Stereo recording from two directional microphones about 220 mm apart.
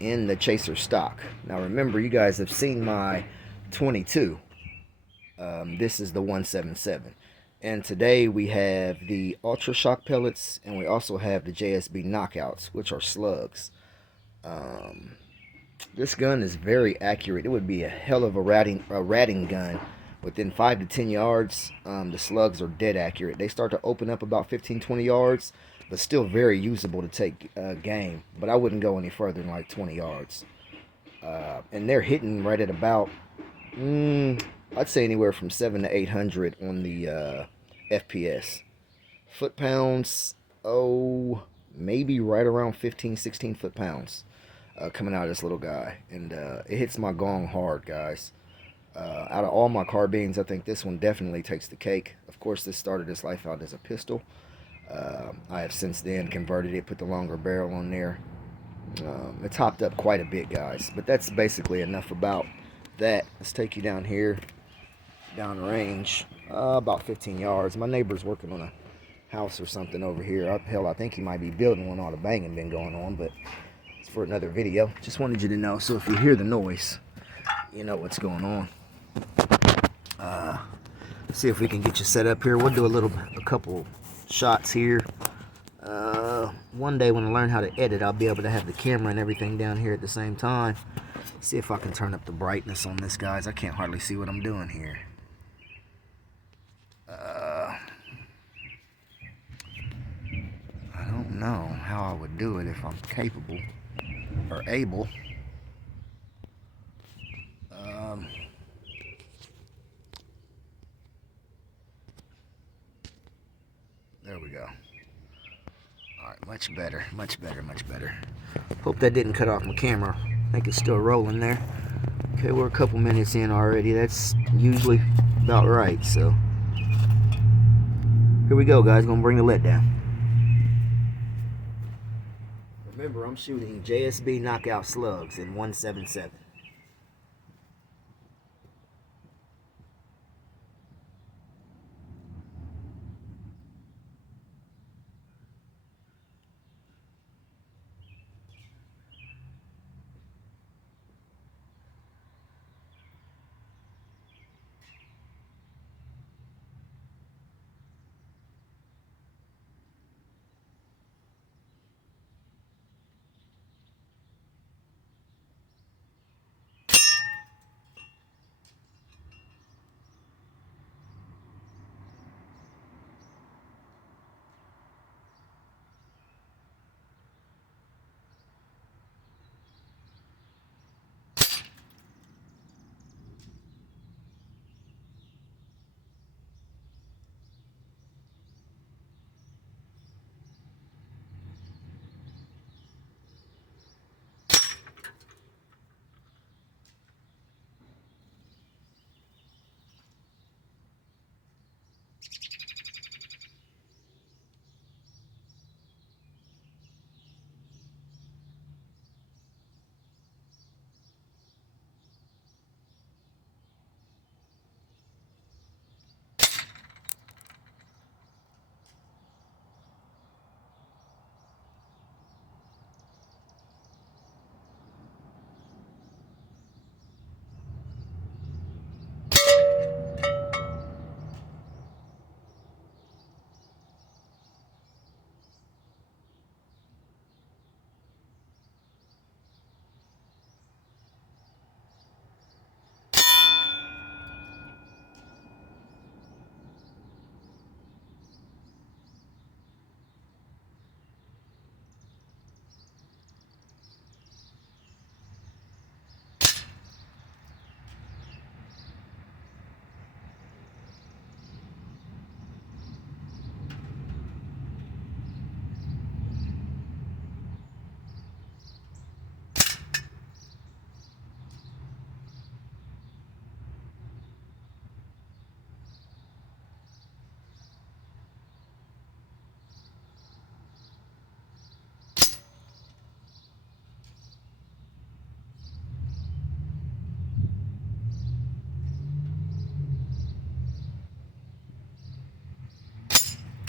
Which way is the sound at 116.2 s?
Centre (ahead or behind).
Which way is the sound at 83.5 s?
10° right (ahead or behind).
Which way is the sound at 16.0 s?
10° right (ahead or behind).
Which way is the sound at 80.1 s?
5° right (ahead or behind).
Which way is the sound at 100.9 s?
5° left (ahead or behind).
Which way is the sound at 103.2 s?
15° right (ahead or behind).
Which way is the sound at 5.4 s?
5° right (ahead or behind).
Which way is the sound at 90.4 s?
10° right (ahead or behind).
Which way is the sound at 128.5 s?
5° right (ahead or behind).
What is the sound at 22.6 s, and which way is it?
Speech, 5° right (ahead or behind).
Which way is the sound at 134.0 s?
85° right.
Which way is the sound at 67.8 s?
5° right (ahead or behind).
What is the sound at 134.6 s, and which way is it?
Speech, 5° right (ahead or behind).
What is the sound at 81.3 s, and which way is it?
Speech, centre (ahead or behind).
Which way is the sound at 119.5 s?
15° right (ahead or behind).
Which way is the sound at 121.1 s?
10° right (ahead or behind).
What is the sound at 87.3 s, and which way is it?
Speech, 5° right (ahead or behind).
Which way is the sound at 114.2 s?
Centre (ahead or behind).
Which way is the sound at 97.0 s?
Centre (ahead or behind).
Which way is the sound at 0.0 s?
5° right (ahead or behind).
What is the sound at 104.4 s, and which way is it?
Speech, 5° right (ahead or behind).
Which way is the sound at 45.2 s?
5° right (ahead or behind).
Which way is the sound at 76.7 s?
Centre (ahead or behind).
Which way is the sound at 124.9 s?
15° right (ahead or behind).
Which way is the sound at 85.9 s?
10° right (ahead or behind).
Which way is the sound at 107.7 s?
5° right (ahead or behind).